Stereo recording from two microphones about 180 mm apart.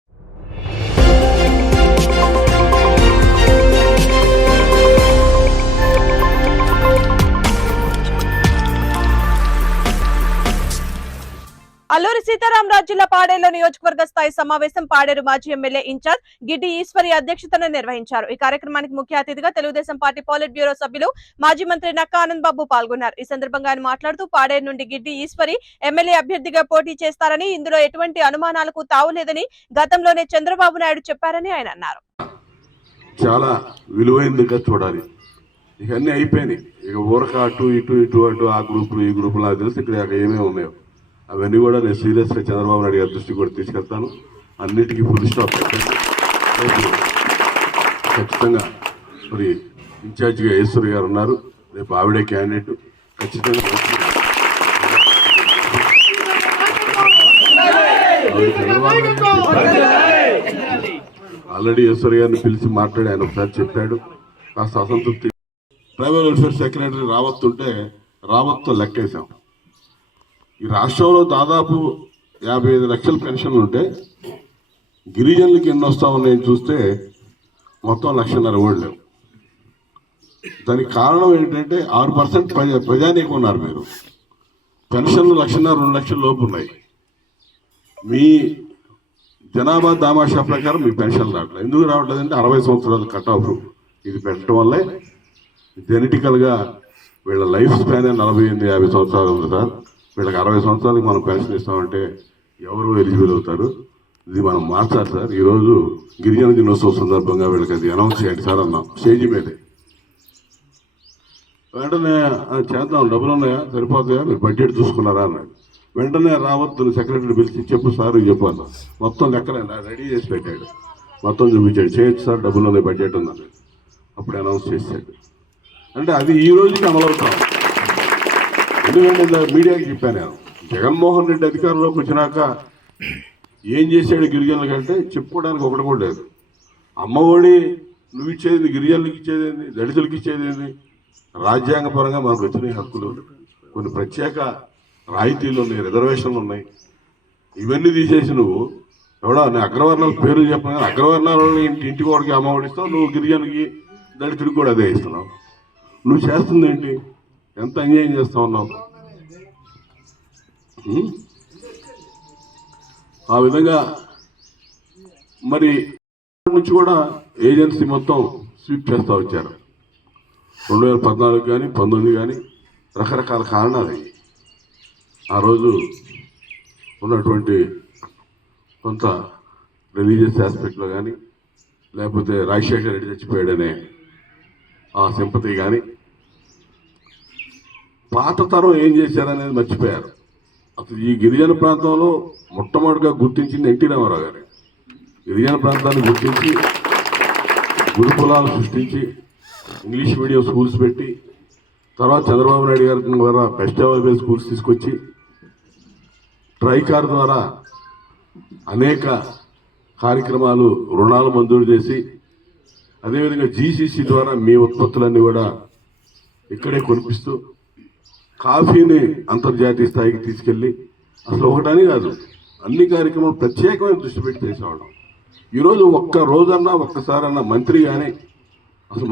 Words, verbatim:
అల్లూరి సీతారామరాజు జిల్లా పాడేరులో నియోజకవర్గ స్థాయి సమావేశం పాడేరు మాజీ ఎమ్మెల్యే ఇన్ఛార్జ్ గిడ్డి ఈశ్వరి అధ్యక్షతన నిర్వహించారు. ఈ కార్యక్రమానికి ముఖ్య అతిథిగా తెలుగుదేశం పార్టీ పోలిట్ బ్యూరో సభ్యులు మాజీ మంత్రి నక్కా ఆనంద్ బాబు పాల్గొన్నారు. ఈ సందర్భంగా ఆయన మాట్లాడుతూ పాడేరు నుండి గిడ్డి ఈశ్వరి ఎమ్మెల్యే అభ్యర్థిగా పోటీ చేస్తారని, ఇందులో ఎటువంటి అనుమానాలకు తావులేదని గతంలోనే చంద్రబాబు నాయుడు చెప్పారని ఆయన అన్నారు. చాలా విలువైనదిగా చూడాలి. ఇవన్నీ అయిపోయినాయి. ఇక ఊరక అటు ఇటు ఇటు అటు ఆ గ్రూపులు ఈ గ్రూపులు నాకు తెలిసి ఇక్కడ ఏమేమి ఉన్నాయో అవన్నీ కూడా నేను సీరియస్గా చంద్రబాబు నాయుడు గారి దృష్టికి కూడా తీసుకెళ్తాను. అన్నిటికీ ఫుల్ స్టాప్ పెట్టండి. రేపు ఖచ్చితంగా మరి ఇన్ఛార్జిగా ఈశ్వరి గారు ఉన్నారు. రేపు ఆవిడే క్యాండిడేట్. ఖచ్చితంగా ఆల్రెడీ ఈశ్వరి గారిని పిలిచి మాట్లాడి ఆయన ఒకసారి చెప్పాడు. కాస్త అసంతృప్తి. ట్రైబల్ వెల్ఫేర్ సెక్రటరీ రావత్ ఉంటే రావత్తో లెక్కేశాం. ఈ రాష్ట్రంలో దాదాపు యాభై ఐదు లక్షల పెన్షన్లు ఉంటే గిరిజనులకి ఎన్ని వస్తా ఉన్నాయని చూస్తే మొత్తం లక్షన్నర కూడా లేవు. దానికి కారణం ఏంటంటే ఆరు పర్సెంట్ ప్రజా ప్రజానీకం ఉన్నారు. మీరు పెన్షన్లు లక్షన్నర రెండు లక్షల లోపు ఉన్నాయి. మీ జనాభా దామాషా ప్రకారం మీ పెన్షన్ రావట్లేదు. ఎందుకు రావట్లేదంటే అరవై సంవత్సరాలు కట్ ఆఫ్ ఇది పెట్టడం వల్లే జెనెటికల్గా వీళ్ళ లైఫ్ స్పాన్ నలభై ఎనిమిది యాభై సంవత్సరాలు ఉంది సార్. వీళ్ళకి అరవై సంవత్సరాలకి మనం పెన్షన్ ఇస్తామంటే ఎవరు ఎలిజిబుల్ అవుతారు? ఇది మనం మార్చాలి సార్. ఈరోజు గిరిజన దినోత్సవం సందర్భంగా వీళ్ళకి అది అనౌన్స్ చేయండి సార్ అన్నాం స్టేజ్ మీదే. వెంటనే చేద్దాం, డబ్బులు ఉన్నాయా సరిపోతాయా మీరు బడ్జెట్ చూసుకున్నారా అన్నాడు. వెంటనే రావత్ సెక్రటరీ పిలిచి చెప్పు సార్ చెప్పాను. మొత్తం లెక్కలైనా రెడీ చేసి పెట్టాడు. మొత్తం చూపించాడు. చేయొచ్చు సార్ డబ్బులు ఉన్నాయి బడ్జెట్ ఉందని అప్పుడు అనౌన్స్ చేశాడు. అంటే అది ఈ రోజుకి అమలవుతాం. ఎందుకంటే మీడియాకి చెప్పాను నేను, జగన్మోహన్ రెడ్డి అధికారంలోకి వచ్చినాక ఏం చేశాడు గిరిజనులకంటే చెప్పుకోవడానికి ఒకటి కూడా లేదు. అమ్మఒడి నువ్వు ఇచ్చేది గిరిజనులకి ఇచ్చేదేంది, దళితులకి ఇచ్చేదేంది, రాజ్యాంగపరంగా మనకు వచ్చిన హక్కులు, కొన్ని ప్రత్యేక రాయితీలు ఉన్నాయి, రిజర్వేషన్లు ఉన్నాయి. ఇవన్నీ తీసేసి నువ్వు ఎవడో నేను అగ్రవర్ణాల పేర్లు చెప్పిన అగ్రవర్ణాలని ఇంటి ఇంటికి ఒకటికి అమ్మఒడి ఇస్తావు, నువ్వు గిరిజనులకి దళితుడికి కూడా అదే ఇస్తున్నావు. నువ్వు చేస్తుంది ఏంటి? ఎంత అన్యాయం చేస్తా ఉన్నావు? ఆ విధంగా మరి నుంచి కూడా ఏజెన్సీ మొత్తం స్వీప్ చేస్తూ వచ్చారు. రెండు వేల పద్నాలుగు కానీ పంతొమ్మిది కానీ రకరకాల కారణాలు ఆ రోజు ఉన్నటువంటి కొంత రిలీజియస్ ఆస్పెక్ట్లో కానీ లేకపోతే రాజశేఖర్ రెడ్డి చచ్చిపోయాడనే ఆ సింపతి కానీ పాత తరం ఏం చేశారనేది మర్చిపోయారు. అసలు ఈ గిరిజన ప్రాంతంలో మొట్టమొదటిగా గుర్తించింది ఎన్టీ రామారావు గారు. గిరిజన ప్రాంతాన్ని గుర్తించి గురుకులాలు సృష్టించి ఇంగ్లీష్ మీడియం స్కూల్స్ పెట్టి తర్వాత చంద్రబాబు నాయుడు గారి ద్వారా బెస్ట్ అవైలబుల్ స్కూల్స్ తీసుకొచ్చి ట్రైకార్ ద్వారా అనేక కార్యక్రమాలు రుణాలు మంజూరు చేసి అదేవిధంగా జీసీసీ ద్వారా మీ ఉత్పత్తులన్నీ కూడా ఇక్కడే కొనిపిస్తూ కాఫీని అంతర్జాతీయ స్థాయికి తీసుకెళ్ళి అసలు ఒకటని కాదు అన్ని కార్యక్రమాలు ప్రత్యేకమైన దృష్టి పెట్టి చేసేవాళ్ళం. ఈరోజు ఒక్క రోజన్నా ఒక్కసారన్నా మంత్రి కానీ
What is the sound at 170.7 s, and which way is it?
A man's voice, 25° right (ahead or behind).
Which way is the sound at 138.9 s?
35° right (ahead or behind).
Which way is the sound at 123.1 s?
35° right (ahead or behind).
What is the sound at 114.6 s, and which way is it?
A man's voice, 35° right (ahead or behind).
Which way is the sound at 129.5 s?
30° right (ahead or behind).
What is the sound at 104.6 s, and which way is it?
Speech, 35° right (ahead or behind).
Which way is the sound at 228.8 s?
30° right (ahead or behind).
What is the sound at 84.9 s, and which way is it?
A man's voice, 40° right (ahead or behind).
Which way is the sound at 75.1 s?
35° right (ahead or behind).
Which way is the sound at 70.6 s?
35° right (ahead or behind).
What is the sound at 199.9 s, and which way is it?
A man's voice, 30° right (ahead or behind).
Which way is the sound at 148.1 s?
35° right (ahead or behind).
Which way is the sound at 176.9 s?
30° right (ahead or behind).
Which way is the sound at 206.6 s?
30° right (ahead or behind).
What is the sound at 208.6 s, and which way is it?
A man's voice, 30° right (ahead or behind).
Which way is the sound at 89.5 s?
40° right (ahead or behind).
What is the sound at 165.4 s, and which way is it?
Speech, 35° right (ahead or behind).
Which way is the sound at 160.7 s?
30° right (ahead or behind).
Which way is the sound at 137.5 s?
35° right (ahead or behind).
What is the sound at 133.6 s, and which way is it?
A man's voice, 35° right (ahead or behind).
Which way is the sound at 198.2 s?
30° right (ahead or behind).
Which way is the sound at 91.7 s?
40° right (ahead or behind).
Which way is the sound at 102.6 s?
25° right (ahead or behind).